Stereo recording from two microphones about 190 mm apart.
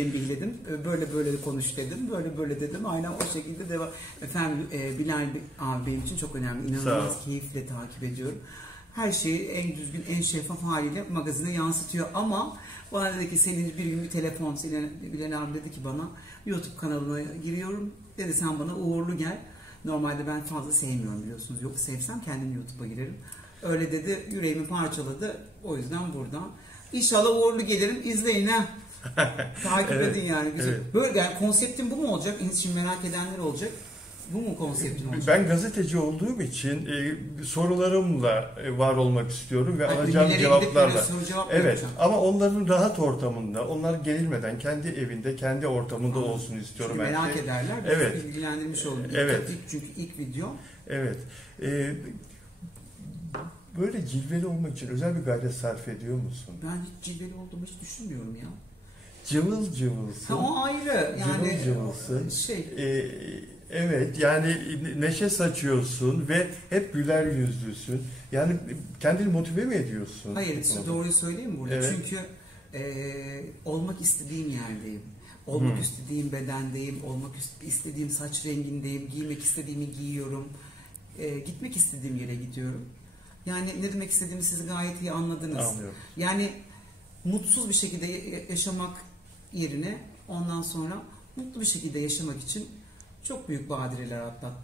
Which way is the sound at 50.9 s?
Centre (ahead or behind).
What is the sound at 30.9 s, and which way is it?
A man's voice, 20° left (ahead or behind).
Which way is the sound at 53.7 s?
Centre (ahead or behind).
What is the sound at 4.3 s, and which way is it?
A man's voice, 20° left (ahead or behind).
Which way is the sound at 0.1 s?
15° left (ahead or behind).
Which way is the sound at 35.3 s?
Centre (ahead or behind).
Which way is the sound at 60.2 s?
20° left (ahead or behind).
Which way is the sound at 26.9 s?
20° left (ahead or behind).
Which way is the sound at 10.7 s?
20° left (ahead or behind).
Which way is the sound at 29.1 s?
Centre (ahead or behind).